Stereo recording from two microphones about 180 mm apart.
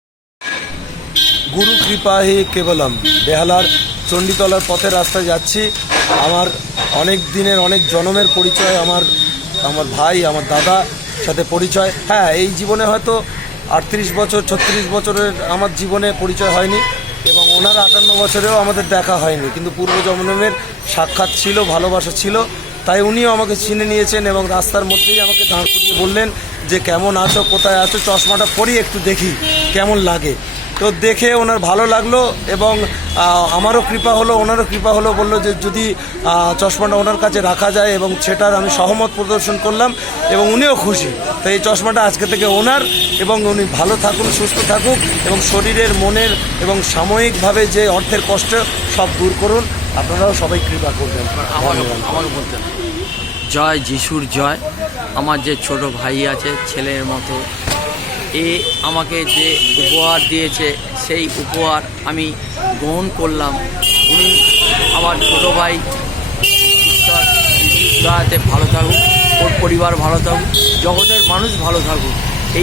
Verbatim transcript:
গুরু কৃপাহি কেবলম। বেহালার চণ্ডীতলার পথের রাস্তায় যাচ্ছি। আমার অনেক দিনের অনেক জন্মের পরিচয়, আমার আমার ভাই আমার দাদা সাথে পরিচয়। হ্যাঁ, এই জীবনে হয়তো আটত্রিশ বছর ছত্রিশ বছরের আমার জীবনে পরিচয় হয়নি এবং ওনার আটান্ন বছরেও আমাদের দেখা হয়নি, কিন্তু পূর্বজন্মের সাক্ষাৎ ছিল, ভালোবাসা ছিল, তাই উনিও আমাকে চিনে নিয়েছেন এবং রাস্তার মধ্যেই আমাকে দাঁড় করিয়ে বললেন যে কেমন আছো, কোথায় আছো, চশমাটা পরি একটু দেখি কেমন লাগে। তো দেখে ওনার ভালো লাগলো এবং আমারও কৃপা হলো, ওনারও কৃপা হলো, বললো যে যদি চশমাটা ওনার কাছে রাখা যায় এবং সেটার আমি সহমত প্রদর্শন করলাম এবং উনিও খুশি। তো এই চশমাটা আজকে থেকে ওনার এবং উনি ভালো থাকুন, সুস্থ থাকুক এবং শরীরের, মনের এবং সাময়িকভাবে যে অর্থের কষ্ট সব দূর করুন। আপনারাও সবাই কৃপা করবেন। আমাকে বলতে জয় যিশুর জয়। আমার যে ছোট ভাই আছে ছেলের মতো, এ আমাকে যে উপহার দিয়েছে সেই উপহার আমি গ্রহণ করলাম। উনি আমার ছোটো ভাই ঈশ্বর দয়াতে ভালো থাকুক, ওর পরিবার ভালো থাকুক, জগতের মানুষ ভালো থাকুক।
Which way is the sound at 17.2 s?
45° left (ahead or behind).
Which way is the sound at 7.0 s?
5° left (ahead or behind).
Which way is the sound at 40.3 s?
5° left (ahead or behind).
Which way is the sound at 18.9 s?
5° left (ahead or behind).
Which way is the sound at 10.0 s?
5° left (ahead or behind).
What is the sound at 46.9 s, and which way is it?
Speech, 5° left (ahead or behind).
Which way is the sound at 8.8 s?
20° left (ahead or behind).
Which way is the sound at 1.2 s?
45° left (ahead or behind).